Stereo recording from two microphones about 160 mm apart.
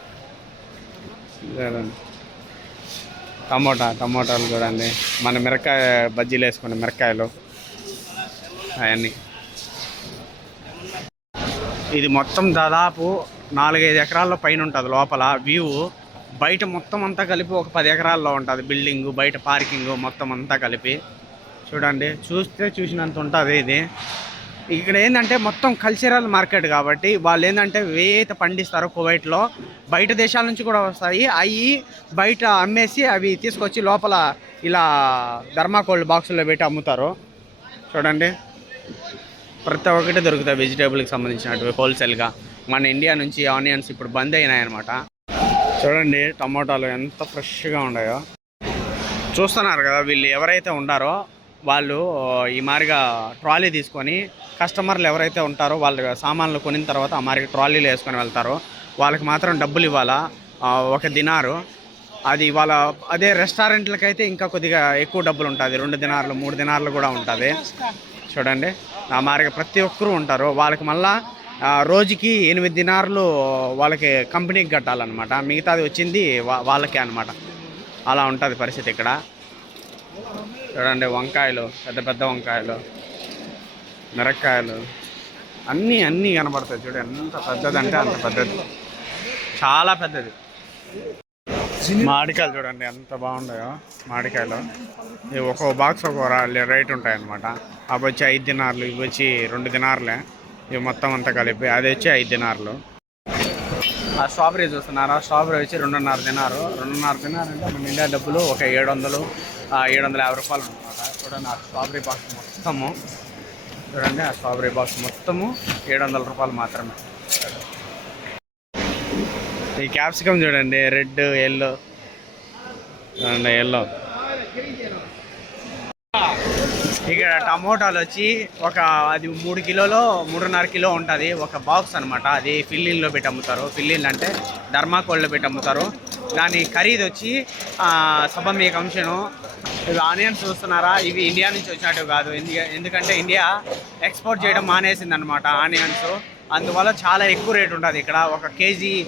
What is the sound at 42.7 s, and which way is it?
Speech, 15° left (ahead or behind).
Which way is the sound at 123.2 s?
5° left (ahead or behind).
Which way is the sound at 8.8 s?
15° left (ahead or behind).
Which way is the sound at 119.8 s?
10° left (ahead or behind).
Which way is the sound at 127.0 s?
Centre (ahead or behind).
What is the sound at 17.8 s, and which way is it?
Speech, 15° left (ahead or behind).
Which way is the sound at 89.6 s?
10° left (ahead or behind).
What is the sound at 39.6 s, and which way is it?
Speech, 5° left (ahead or behind).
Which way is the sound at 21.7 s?
15° left (ahead or behind).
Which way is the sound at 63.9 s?
25° left (ahead or behind).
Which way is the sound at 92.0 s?
10° left (ahead or behind).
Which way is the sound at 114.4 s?
25° left (ahead or behind).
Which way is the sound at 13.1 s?
Centre (ahead or behind).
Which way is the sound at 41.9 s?
15° left (ahead or behind).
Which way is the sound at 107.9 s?
10° left (ahead or behind).